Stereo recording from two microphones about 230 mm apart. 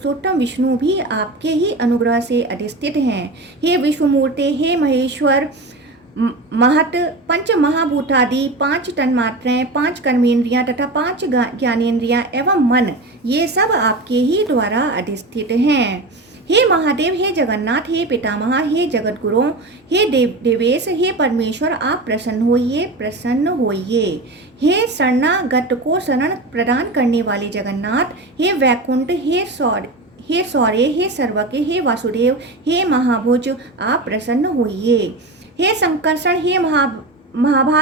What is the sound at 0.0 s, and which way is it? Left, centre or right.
A woman's voice, right.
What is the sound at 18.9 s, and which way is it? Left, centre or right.
A woman's voice, right.